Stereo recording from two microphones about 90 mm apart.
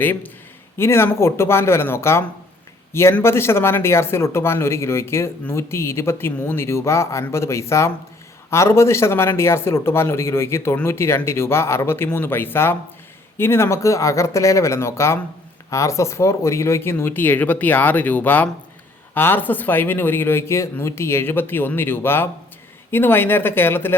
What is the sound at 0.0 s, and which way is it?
Speech, 20° left (ahead or behind).